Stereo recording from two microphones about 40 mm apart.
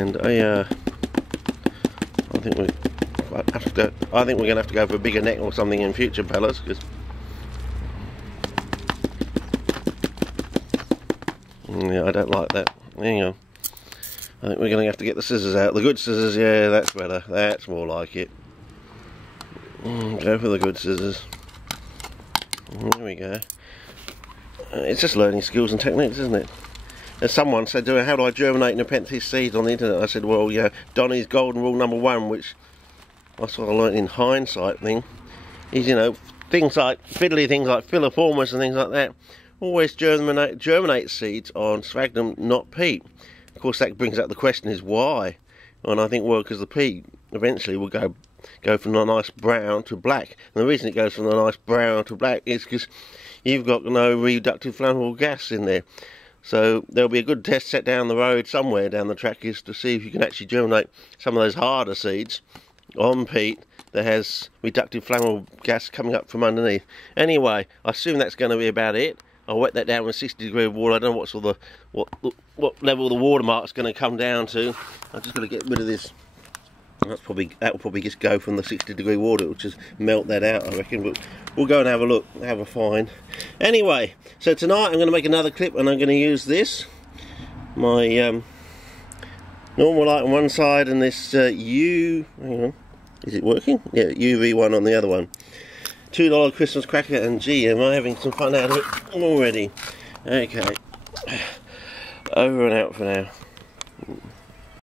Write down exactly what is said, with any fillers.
And I, uh, I think we, I have to, I think we're going to have to go for a bigger net or something in future, fellas, because yeah, I don't like that. Hang on. I think we're going to have to get the scissors out. The good scissors, yeah, that's better. That's more like it. Mm, go for the good scissors. There we go. Uh, it's just learning skills and techniques, isn't it? As someone said, how do I germinate nepenthes seeds on the internet? I said, well, yeah, Donny's golden rule number one, which I sort of learned in hindsight thing, is, you know, things like, fiddly things like Philiformis and things like that, always germinate, germinate seeds on sphagnum, not peat. Of course, that brings up the question is why? And I think, well, because the peat eventually will go go from a nice brown to black. And the reason it goes from a nice brown to black is because you've got no reductive flammable gas in there. So there'll be a good test set down the road somewhere down the track is to see if you can actually germinate some of those harder seeds on peat that has reductive flammable gas coming up from underneath. Anyway, I assume that's going to be about it. I'll wet that down with sixty degree water. I don't know what sort of the, what what level the watermark's going to come down to. I'm just going to get rid of this. That's probably that will probably just go from the sixty degree water. It'll just melt that out, I reckon. But we'll go and have a look, have a find. Anyway, so tonight I'm going to make another clip, and I'm going to use this, my um, normal light on one side, and this uh, U. Hang on, is it working? Yeah, U V one on the other one. two dollar Christmas cracker, and gee, am I having some fun out of it already? Okay, over and out for now.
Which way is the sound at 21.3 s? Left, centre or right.
Centre.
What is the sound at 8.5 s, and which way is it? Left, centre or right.
Horse, right.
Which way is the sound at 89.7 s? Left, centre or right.
Centre.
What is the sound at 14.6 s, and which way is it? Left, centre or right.
Speech, centre.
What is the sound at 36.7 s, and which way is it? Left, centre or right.
Speech, right.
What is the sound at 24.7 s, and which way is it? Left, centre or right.
Speech, left.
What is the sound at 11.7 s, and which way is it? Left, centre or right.
Speech, centre.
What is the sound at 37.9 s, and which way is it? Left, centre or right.
Speech, centre.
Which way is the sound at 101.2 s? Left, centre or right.
Centre.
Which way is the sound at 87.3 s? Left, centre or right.
Centre.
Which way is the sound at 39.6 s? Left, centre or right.
Centre.